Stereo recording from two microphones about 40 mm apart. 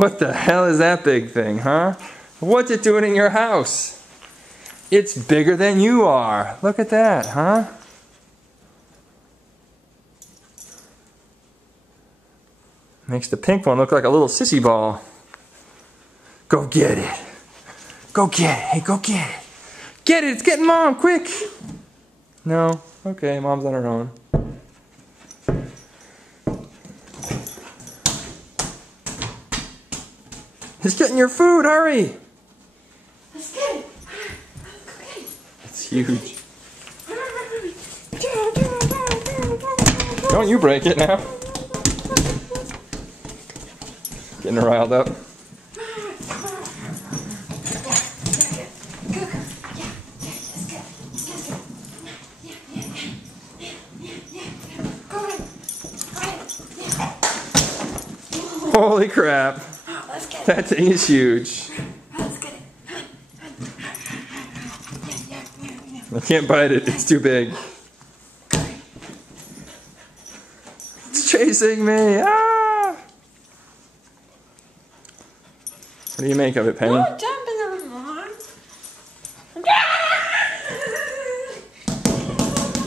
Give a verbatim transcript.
What the hell is that big thing, huh? What's it doing in your house? It's bigger than you are. Look at that, huh? Makes the pink one look like a little sissy ball. Go get it. Go get it. Hey, go get it. Get it. It's getting Mom. Quick. No. Okay, Mom's on her own. It's getting your food. Hurry. Let's get it. It's huge. Don't you break it now. Getting her riled up. Holy crap. That thing is huge. I can't bite it, it's too big. It's chasing me. Ah! What do you make of it, Penny? Don't jump in the lawn.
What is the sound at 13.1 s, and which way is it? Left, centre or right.
Speech, right.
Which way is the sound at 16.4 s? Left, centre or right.
Right.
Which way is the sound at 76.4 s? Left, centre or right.
Right.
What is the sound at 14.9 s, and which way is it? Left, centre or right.
Speech, right.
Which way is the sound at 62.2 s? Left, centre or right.
Left.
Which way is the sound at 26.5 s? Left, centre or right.
Centre.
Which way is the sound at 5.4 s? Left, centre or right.
Centre.